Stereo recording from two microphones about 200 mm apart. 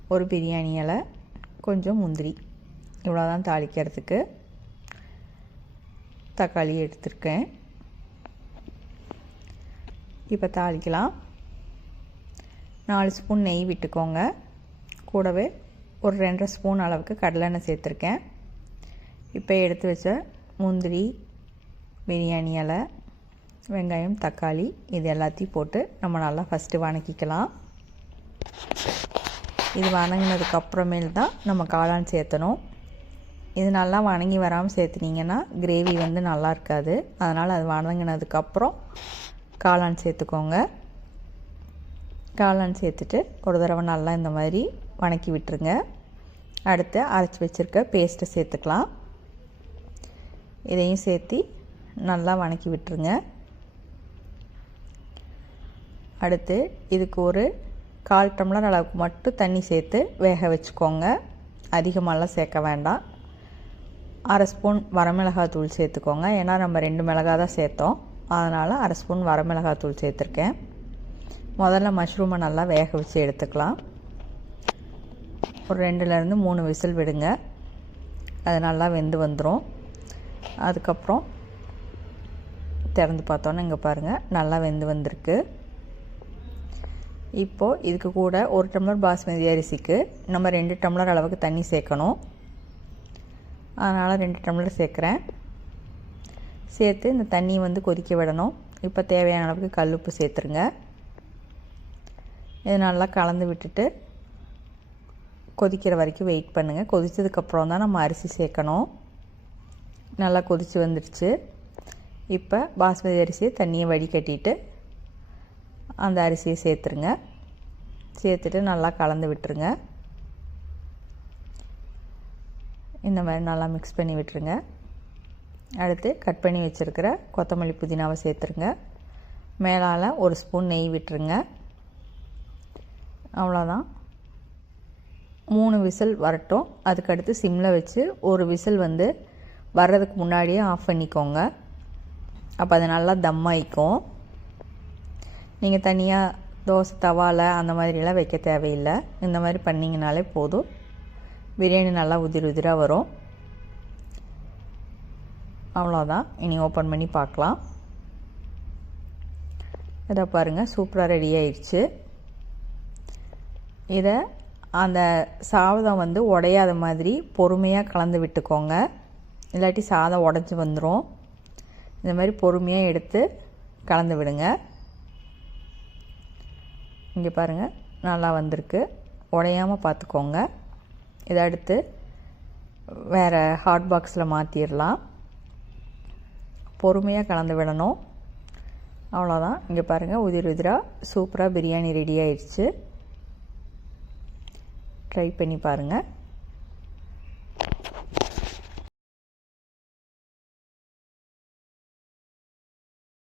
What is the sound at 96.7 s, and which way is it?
A woman's voice, 15° right (ahead or behind).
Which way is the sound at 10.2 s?
15° right (ahead or behind).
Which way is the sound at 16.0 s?
15° right (ahead or behind).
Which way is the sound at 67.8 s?
15° right (ahead or behind).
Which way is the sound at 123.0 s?
15° right (ahead or behind).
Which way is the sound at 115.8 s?
15° right (ahead or behind).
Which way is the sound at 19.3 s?
15° right (ahead or behind).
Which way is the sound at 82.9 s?
15° right (ahead or behind).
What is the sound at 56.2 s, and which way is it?
Speech, 15° right (ahead or behind).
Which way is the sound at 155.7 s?
15° right (ahead or behind).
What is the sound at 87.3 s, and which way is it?
A woman's voice, 15° right (ahead or behind).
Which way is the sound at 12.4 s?
15° right (ahead or behind).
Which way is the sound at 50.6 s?
15° right (ahead or behind).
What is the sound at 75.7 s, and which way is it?
A woman's voice, 15° right (ahead or behind).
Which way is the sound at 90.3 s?
15° right (ahead or behind).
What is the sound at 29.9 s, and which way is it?
Speech, 15° right (ahead or behind).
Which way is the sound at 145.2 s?
15° right (ahead or behind).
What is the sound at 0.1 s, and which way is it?
A woman's voice, 15° right (ahead or behind).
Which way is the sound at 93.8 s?
15° right (ahead or behind).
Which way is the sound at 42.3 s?
15° right (ahead or behind).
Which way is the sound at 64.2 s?
15° right (ahead or behind).